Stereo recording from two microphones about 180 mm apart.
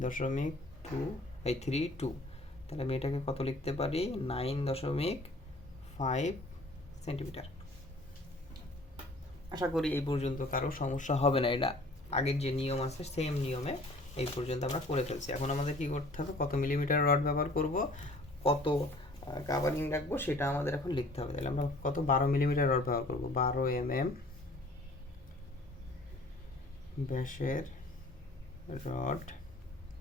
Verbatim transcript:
দশমিক টু এই three two, তাহলে আমি এটাকে কত লিখতে পারি, নাইন দশমিক ফাইভ সেন্টিমিটার। আশা করি এই পর্যন্ত কারো সমস্যা হবে না, এটা আগের যে নিয়ম আছে সেম নিয়মে এই পর্যন্ত আমরা করে ফেলছি। এখন আমাদের কি করতে হবে, কত মিলিমিটার রড ব্যবহার করব, কত কাভারিং রাখবো সেটা আমাদের এখন লিখতে হবে। তাহলে আমরা কত বারো মিলিমিটার রড ব্যবহার করব, বারো এম এম ব্যাসের রড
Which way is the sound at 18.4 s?
30° left (ahead or behind).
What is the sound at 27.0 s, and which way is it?
Speech, 45° left (ahead or behind).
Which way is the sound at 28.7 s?
45° left (ahead or behind).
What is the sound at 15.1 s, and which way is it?
Speech, 40° left (ahead or behind).